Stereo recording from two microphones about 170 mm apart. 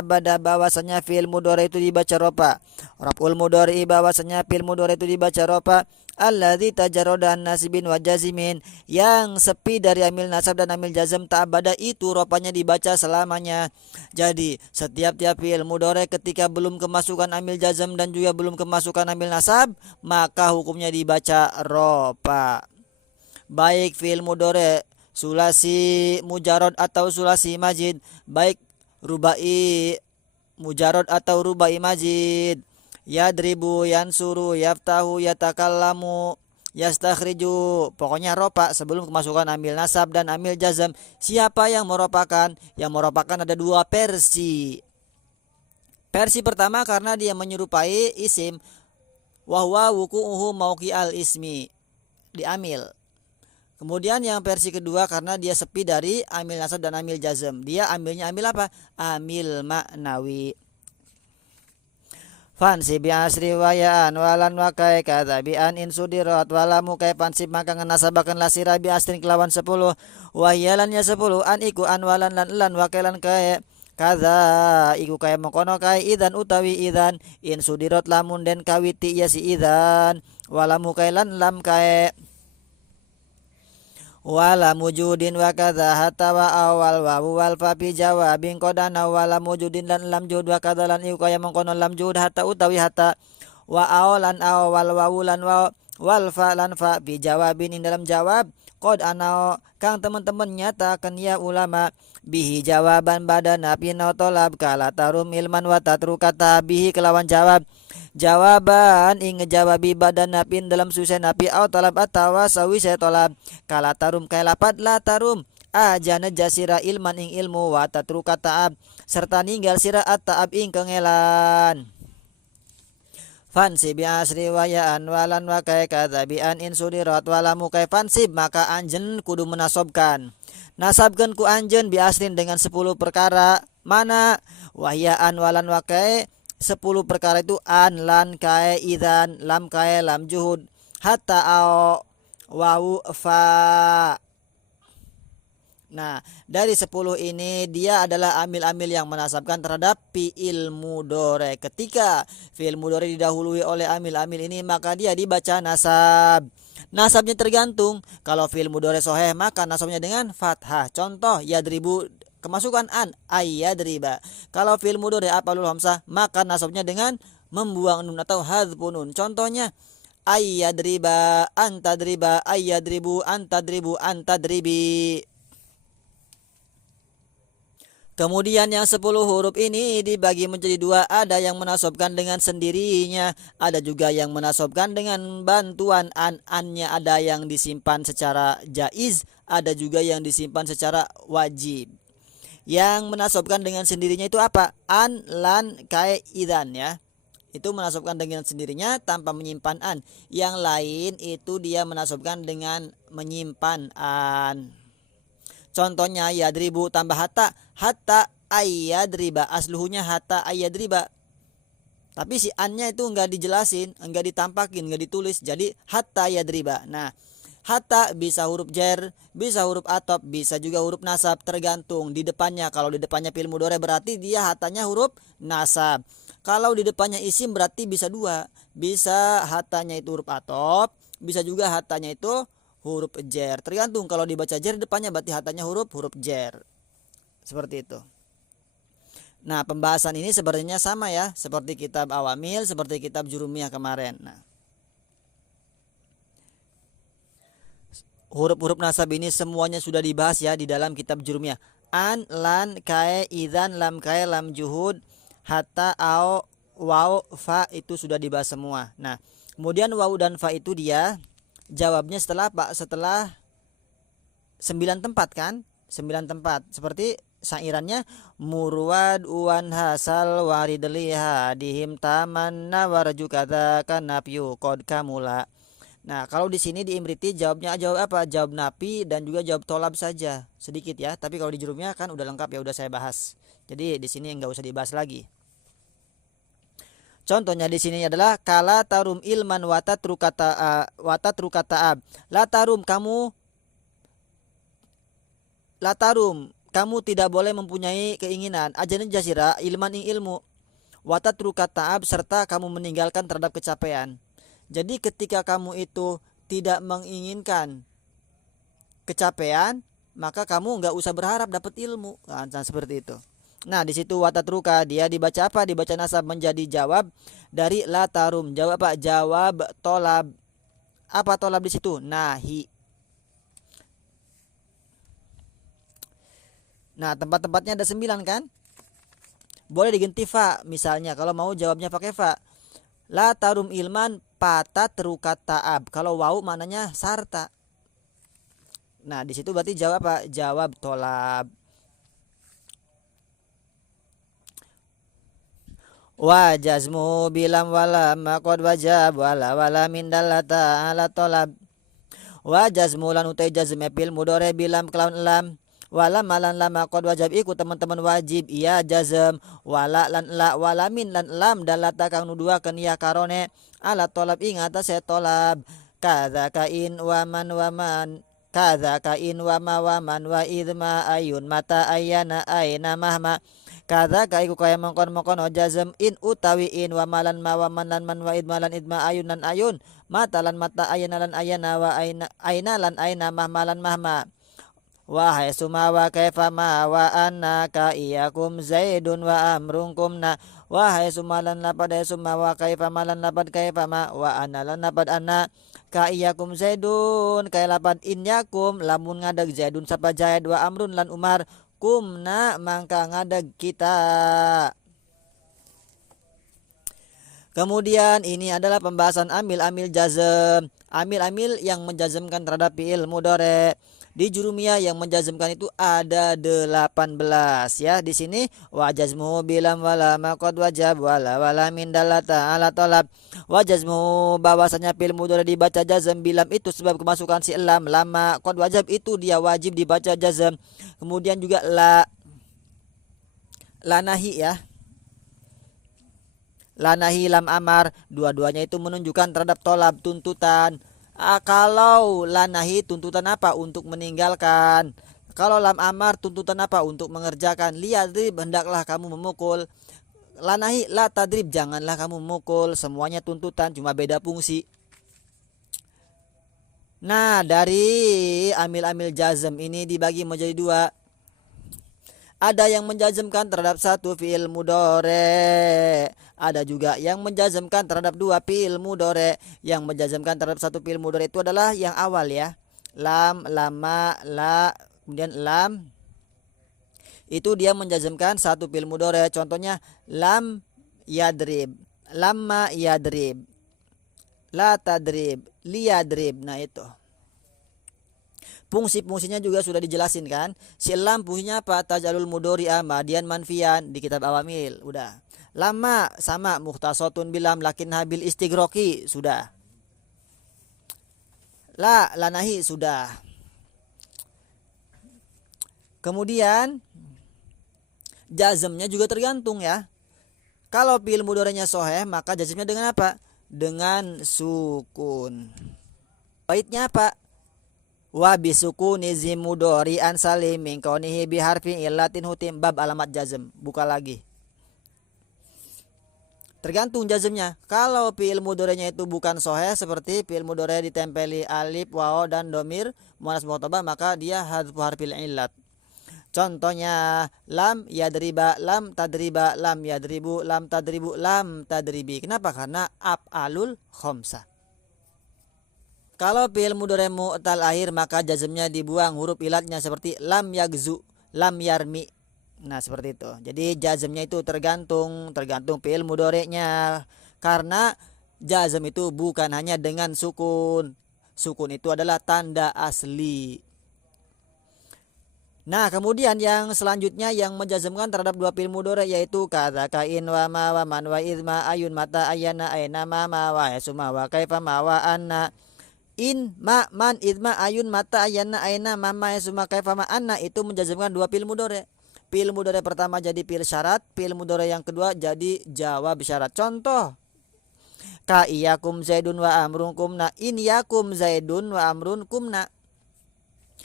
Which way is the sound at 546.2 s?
35° left (ahead or behind).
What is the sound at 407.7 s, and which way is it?
Speech, 45° left (ahead or behind).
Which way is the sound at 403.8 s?
45° left (ahead or behind).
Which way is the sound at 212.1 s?
45° left (ahead or behind).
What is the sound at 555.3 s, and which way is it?
Speech, 40° left (ahead or behind).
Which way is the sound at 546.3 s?
35° left (ahead or behind).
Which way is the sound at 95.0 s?
50° left (ahead or behind).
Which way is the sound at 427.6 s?
50° left (ahead or behind).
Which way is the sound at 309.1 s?
40° left (ahead or behind).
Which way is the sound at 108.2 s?
55° left (ahead or behind).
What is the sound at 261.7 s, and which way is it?
Speech, 45° left (ahead or behind).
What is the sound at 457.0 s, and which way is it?
Speech, 50° left (ahead or behind).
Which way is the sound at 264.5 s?
45° left (ahead or behind).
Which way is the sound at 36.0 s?
25° left (ahead or behind).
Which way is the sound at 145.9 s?
45° left (ahead or behind).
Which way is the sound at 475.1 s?
50° left (ahead or behind).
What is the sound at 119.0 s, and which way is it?
Speech, 50° left (ahead or behind).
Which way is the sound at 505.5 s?
45° left (ahead or behind).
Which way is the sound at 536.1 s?
45° left (ahead or behind).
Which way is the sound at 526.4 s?
40° left (ahead or behind).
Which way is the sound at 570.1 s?
40° left (ahead or behind).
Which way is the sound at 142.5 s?
45° left (ahead or behind).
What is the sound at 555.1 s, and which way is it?
Speech, 25° left (ahead or behind).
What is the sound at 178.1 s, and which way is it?
A man's voice, 50° left (ahead or behind).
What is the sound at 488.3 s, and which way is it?
Speech, 50° left (ahead or behind).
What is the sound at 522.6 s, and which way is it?
Speech, 40° left (ahead or behind).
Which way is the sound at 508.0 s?
45° left (ahead or behind).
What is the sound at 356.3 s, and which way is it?
Speech, 45° left (ahead or behind).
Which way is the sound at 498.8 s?
50° left (ahead or behind).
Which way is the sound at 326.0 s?
45° left (ahead or behind).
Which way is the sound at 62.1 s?
45° left (ahead or behind).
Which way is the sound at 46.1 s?
45° left (ahead or behind).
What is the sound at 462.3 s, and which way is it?
Speech, 45° left (ahead or behind).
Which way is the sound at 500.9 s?
50° left (ahead or behind).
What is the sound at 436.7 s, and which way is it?
A man's voice, 50° left (ahead or behind).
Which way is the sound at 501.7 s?
50° left (ahead or behind).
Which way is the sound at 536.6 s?
40° left (ahead or behind).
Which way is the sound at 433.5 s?
55° left (ahead or behind).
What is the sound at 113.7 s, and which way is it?
Speech, 50° left (ahead or behind).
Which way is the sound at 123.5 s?
40° left (ahead or behind).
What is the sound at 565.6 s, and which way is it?
Speech, 45° left (ahead or behind).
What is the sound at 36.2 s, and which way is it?
Speech, 45° left (ahead or behind).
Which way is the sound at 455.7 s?
50° left (ahead or behind).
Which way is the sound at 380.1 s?
45° left (ahead or behind).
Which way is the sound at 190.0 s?
45° left (ahead or behind).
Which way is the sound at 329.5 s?
45° left (ahead or behind).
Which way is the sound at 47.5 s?
40° left (ahead or behind).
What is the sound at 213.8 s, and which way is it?
Speech, 40° left (ahead or behind).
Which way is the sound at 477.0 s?
45° left (ahead or behind).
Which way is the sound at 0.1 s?
50° left (ahead or behind).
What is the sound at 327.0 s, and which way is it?
Speech, 50° left (ahead or behind).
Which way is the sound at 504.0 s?
50° left (ahead or behind).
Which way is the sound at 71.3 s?
50° left (ahead or behind).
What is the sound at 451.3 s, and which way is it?
Speech, 40° left (ahead or behind).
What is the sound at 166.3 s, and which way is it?
A man's voice, 45° left (ahead or behind).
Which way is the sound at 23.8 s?
45° left (ahead or behind).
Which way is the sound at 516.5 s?
45° left (ahead or behind).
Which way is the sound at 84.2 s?
50° left (ahead or behind).